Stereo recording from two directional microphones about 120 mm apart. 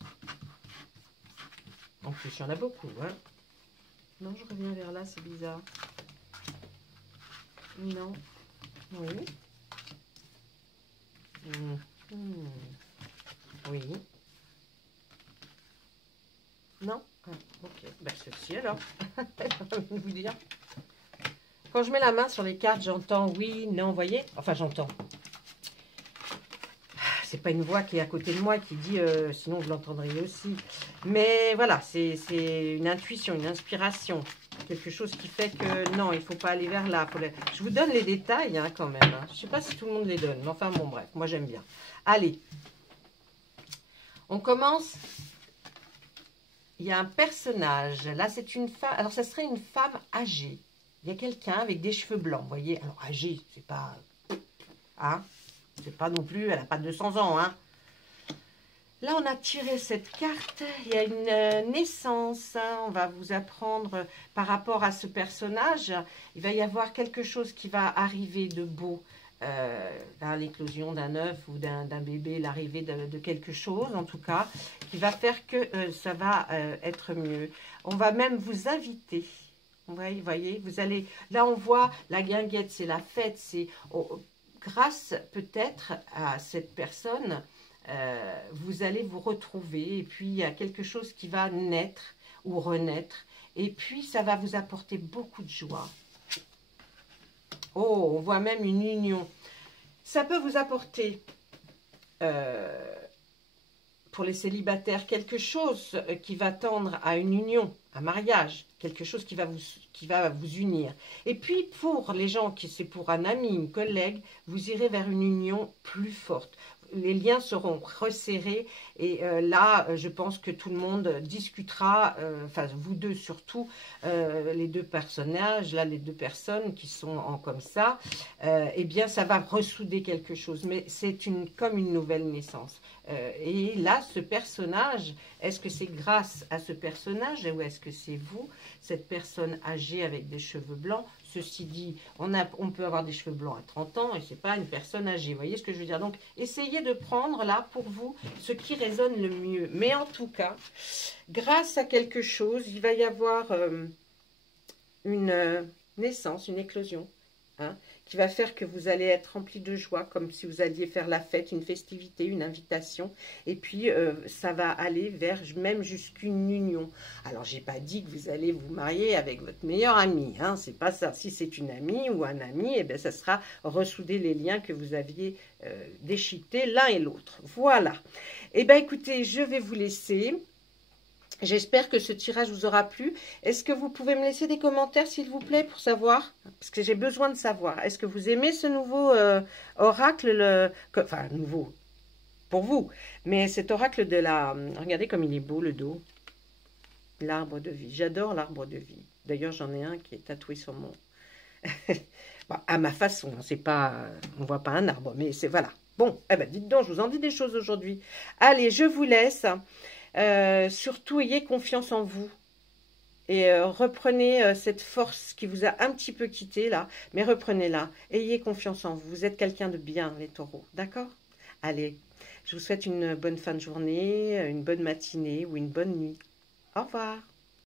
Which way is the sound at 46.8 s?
30° right (ahead or behind).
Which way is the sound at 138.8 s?
30° right (ahead or behind).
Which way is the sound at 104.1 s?
35° right (ahead or behind).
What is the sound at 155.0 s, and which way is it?
Speech, 25° left (ahead or behind).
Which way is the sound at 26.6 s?
25° right (ahead or behind).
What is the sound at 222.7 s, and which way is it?
Speech, 15° left (ahead or behind).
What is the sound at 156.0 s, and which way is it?
Speech, 40° left (ahead or behind).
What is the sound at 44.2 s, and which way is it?
Speech, 35° right (ahead or behind).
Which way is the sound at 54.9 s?
30° right (ahead or behind).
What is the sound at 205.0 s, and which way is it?
Speech, 35° left (ahead or behind).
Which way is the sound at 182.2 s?
30° left (ahead or behind).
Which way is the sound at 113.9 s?
35° right (ahead or behind).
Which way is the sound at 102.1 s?
35° right (ahead or behind).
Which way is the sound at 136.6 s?
30° right (ahead or behind).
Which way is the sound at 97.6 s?
35° right (ahead or behind).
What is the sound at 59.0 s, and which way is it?
Speech, 15° right (ahead or behind).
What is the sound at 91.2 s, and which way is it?
Speech, 35° right (ahead or behind).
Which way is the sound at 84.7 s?
30° right (ahead or behind).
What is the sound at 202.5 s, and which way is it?
Speech, 10° left (ahead or behind).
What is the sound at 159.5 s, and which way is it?
Speech, 20° left (ahead or behind).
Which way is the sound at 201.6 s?
10° left (ahead or behind).